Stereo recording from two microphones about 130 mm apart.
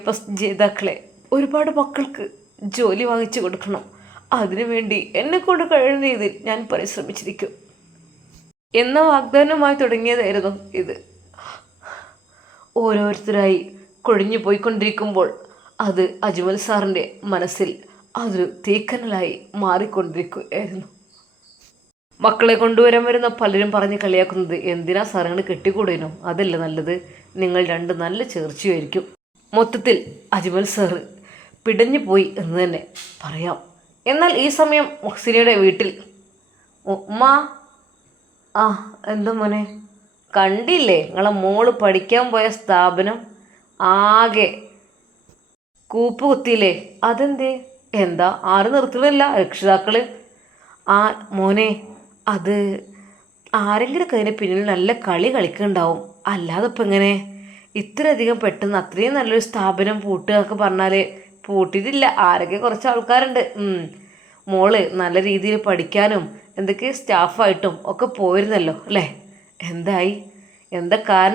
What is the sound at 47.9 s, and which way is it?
Speech, 5° left (ahead or behind).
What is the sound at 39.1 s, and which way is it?
A woman's voice, 35° right (ahead or behind).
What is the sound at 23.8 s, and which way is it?
Speech, 10° left (ahead or behind).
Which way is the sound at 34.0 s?
15° left (ahead or behind).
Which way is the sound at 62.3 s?
40° right (ahead or behind).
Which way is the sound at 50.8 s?
5° left (ahead or behind).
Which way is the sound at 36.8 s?
25° right (ahead or behind).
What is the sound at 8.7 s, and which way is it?
Speech, centre (ahead or behind).